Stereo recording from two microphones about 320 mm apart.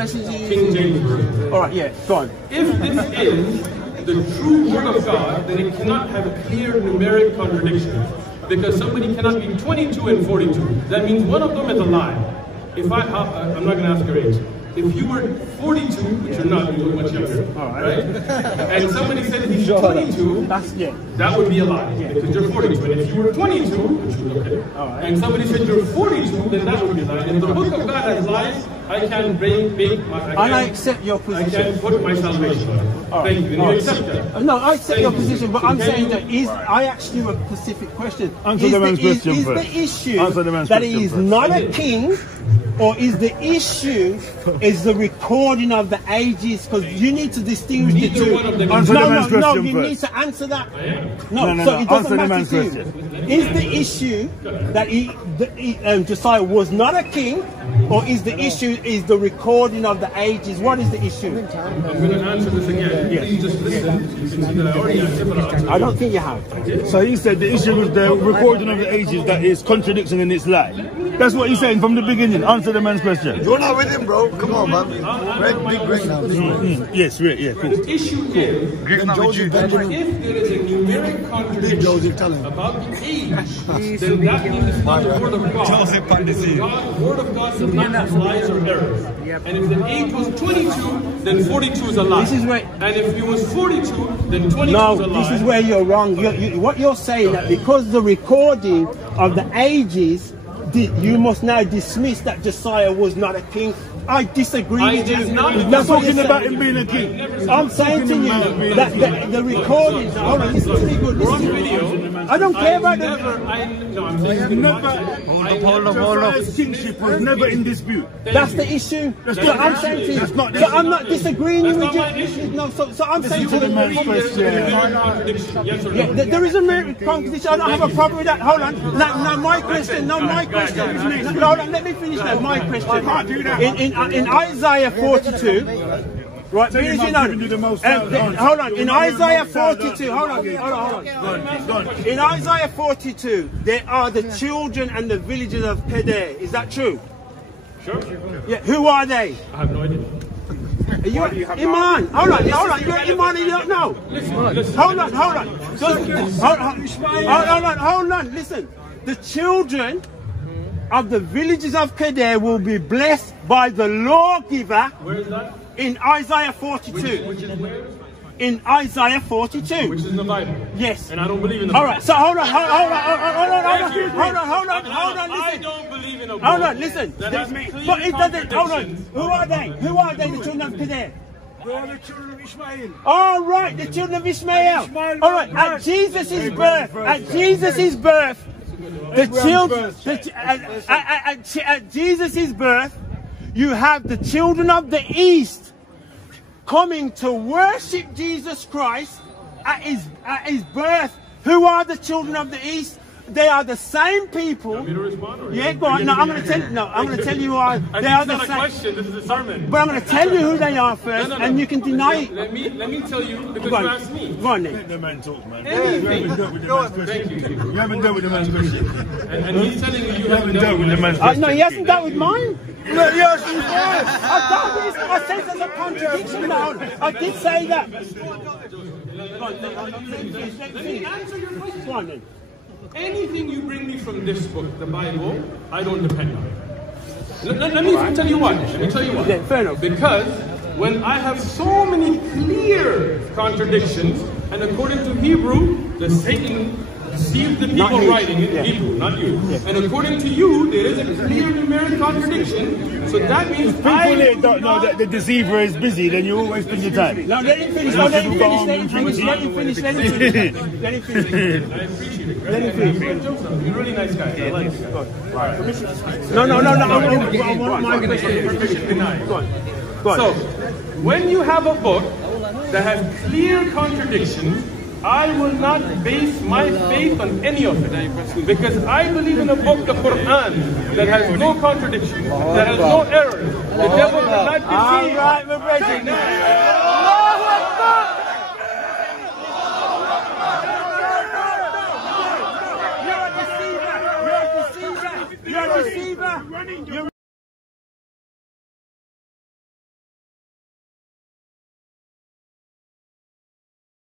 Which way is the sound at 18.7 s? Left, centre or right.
Centre.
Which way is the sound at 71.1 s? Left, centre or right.
Centre.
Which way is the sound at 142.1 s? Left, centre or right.
Centre.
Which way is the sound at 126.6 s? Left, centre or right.
Centre.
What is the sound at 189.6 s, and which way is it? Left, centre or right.
A man's voice, centre.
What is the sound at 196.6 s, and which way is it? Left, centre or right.
A man's voice, centre.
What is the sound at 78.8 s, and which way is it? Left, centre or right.
A man's voice, centre.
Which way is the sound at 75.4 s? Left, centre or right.
Centre.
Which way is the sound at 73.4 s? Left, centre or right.
Centre.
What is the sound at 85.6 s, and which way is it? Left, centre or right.
A man's voice, right.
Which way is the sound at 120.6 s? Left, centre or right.
Centre.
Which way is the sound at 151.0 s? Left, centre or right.
Centre.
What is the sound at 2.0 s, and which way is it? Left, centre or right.
A man's voice, centre.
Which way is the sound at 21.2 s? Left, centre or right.
Centre.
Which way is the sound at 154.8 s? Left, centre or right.
Centre.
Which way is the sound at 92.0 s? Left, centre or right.
Centre.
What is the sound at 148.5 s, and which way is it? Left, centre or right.
Speech, centre.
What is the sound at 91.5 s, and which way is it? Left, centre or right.
A man's voice, centre.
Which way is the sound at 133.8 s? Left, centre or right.
Centre.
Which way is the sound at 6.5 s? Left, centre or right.
Centre.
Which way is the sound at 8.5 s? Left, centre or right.
Centre.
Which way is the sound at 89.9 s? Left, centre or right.
Centre.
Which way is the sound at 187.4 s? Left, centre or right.
Centre.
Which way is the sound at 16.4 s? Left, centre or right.
Centre.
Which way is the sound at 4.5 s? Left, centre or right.
Centre.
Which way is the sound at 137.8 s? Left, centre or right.
Centre.